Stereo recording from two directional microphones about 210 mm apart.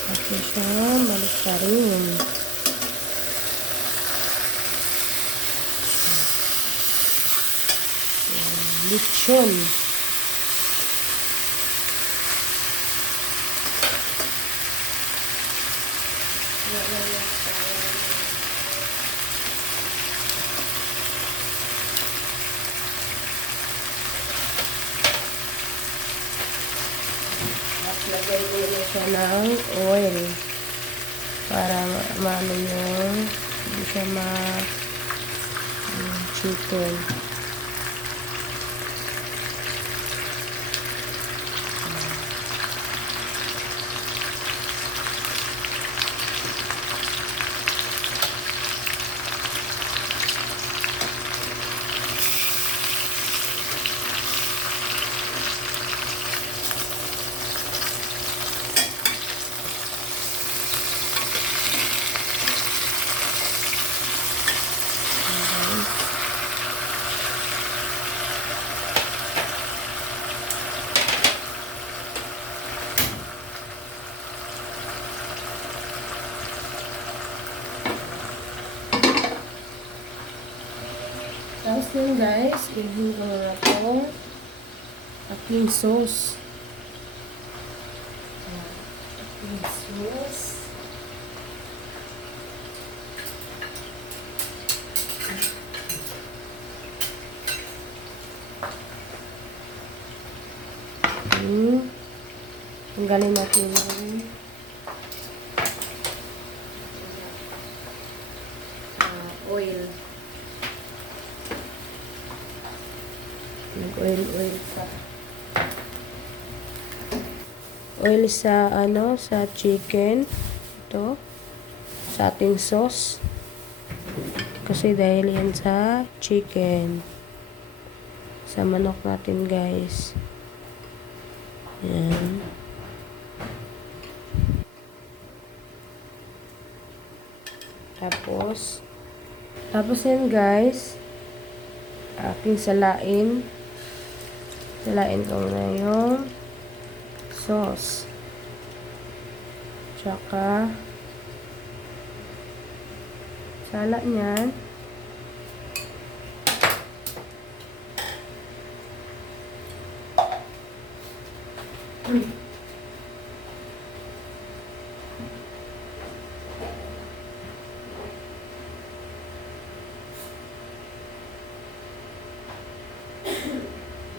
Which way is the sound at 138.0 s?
30° left (ahead or behind).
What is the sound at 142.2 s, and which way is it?
Speech, centre (ahead or behind).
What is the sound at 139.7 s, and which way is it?
Speech, 5° right (ahead or behind).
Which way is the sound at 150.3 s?
15° right (ahead or behind).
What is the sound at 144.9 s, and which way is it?
Speech, centre (ahead or behind).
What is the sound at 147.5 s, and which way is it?
Speech, 10° right (ahead or behind).